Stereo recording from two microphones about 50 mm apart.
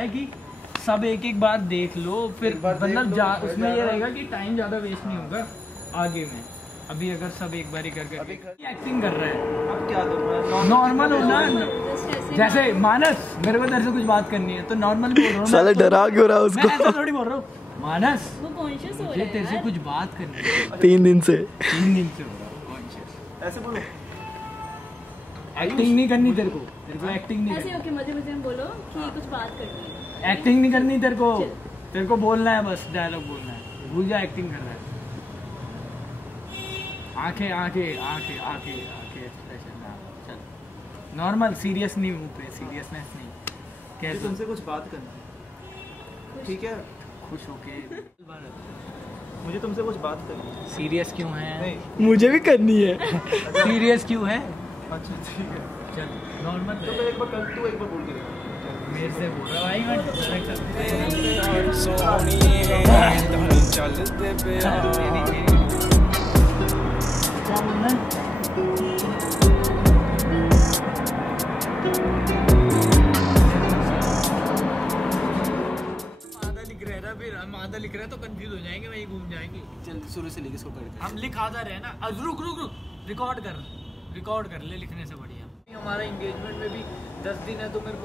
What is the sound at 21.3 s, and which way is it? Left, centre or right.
Speech, centre.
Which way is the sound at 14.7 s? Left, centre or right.
Left.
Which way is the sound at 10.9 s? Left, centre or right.
Left.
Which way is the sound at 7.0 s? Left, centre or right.
Left.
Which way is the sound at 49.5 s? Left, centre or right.
Left.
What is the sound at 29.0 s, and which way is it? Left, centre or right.
A man's voice, left.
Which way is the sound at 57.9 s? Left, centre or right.
Centre.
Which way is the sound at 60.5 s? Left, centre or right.
Centre.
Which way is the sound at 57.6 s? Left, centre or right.
Centre.